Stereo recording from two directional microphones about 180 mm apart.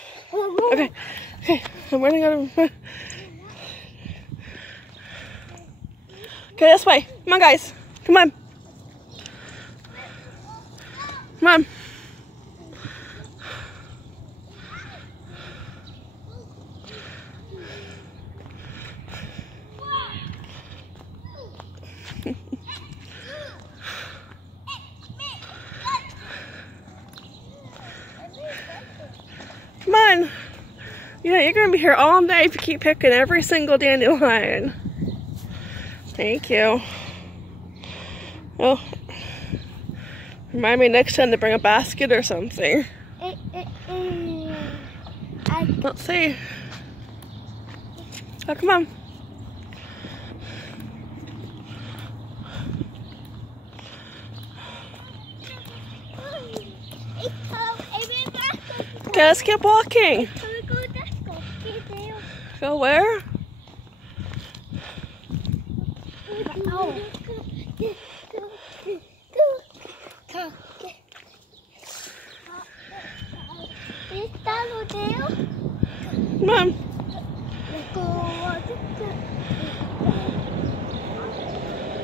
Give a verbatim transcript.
Okay, okay, I'm running out of... Okay, this way. Come on, guys. Come on. Come on. Come on. You know, you're going to be here all day if you keep picking every single dandelion. Thank you. Well, remind me next time to bring a basket or something. Let's see. Oh, come on. Okay, let's keep walking. Go where? Come on.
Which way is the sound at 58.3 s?
30° right (ahead or behind).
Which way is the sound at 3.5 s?
5° left (ahead or behind).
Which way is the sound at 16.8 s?
10° left (ahead or behind).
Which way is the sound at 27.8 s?
10° left (ahead or behind).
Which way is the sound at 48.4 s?
5° left (ahead or behind).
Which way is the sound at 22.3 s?
10° left (ahead or behind).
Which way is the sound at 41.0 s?
5° left (ahead or behind).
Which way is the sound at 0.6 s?
10° left (ahead or behind).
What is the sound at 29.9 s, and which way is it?
Speech, 15° left (ahead or behind).